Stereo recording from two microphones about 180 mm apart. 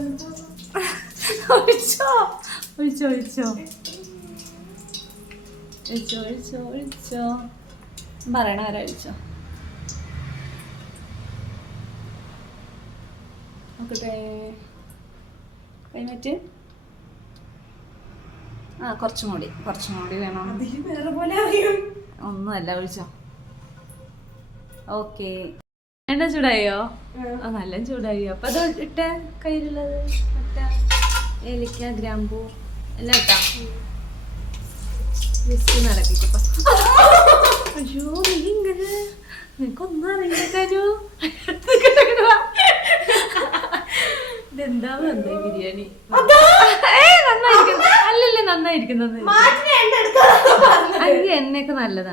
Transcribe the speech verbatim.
옳죠. 옳죠, 옳죠. 옳죠, 옳죠, 옳죠. പറയണ ആരാ 옳죠. നോക്കട്ടെ. കൈമാറ്റ്. ആ കുറച്ചും കൂടി കുറച്ചും കൂടി വേണം. ഒന്നുമല്ല, ഒഴിച്ചോ. ഓക്കെ. എണ്ണ ചൂടായോ? ആ നല്ല ചൂടായി. അപ്പൊ അത് ഇട്ട കയ്യിലുള്ളത് ഇട്ട ഏലക്ക ഗ്രാമ്പൂ എല്ലാം ഇട്ടാ നടക്കിപ്പ. അയ്യോ നീ ഇങ്ങനെ നിനക്കൊന്നും അറിയില്ലു. ഇതെന്താ നന്നായി ബിരിയാണി. നന്നായിരിക്കും. അല്ലല്ലേ നന്നായിരിക്കുന്നത്. എണ്ണയൊക്കെ നല്ലതാണ്.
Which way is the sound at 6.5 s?
30° right (ahead or behind).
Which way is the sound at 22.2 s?
20° right (ahead or behind).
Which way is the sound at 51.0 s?
10° right (ahead or behind).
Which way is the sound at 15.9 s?
35° right (ahead or behind).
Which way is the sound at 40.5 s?
Centre (ahead or behind).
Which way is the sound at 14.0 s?
35° right (ahead or behind).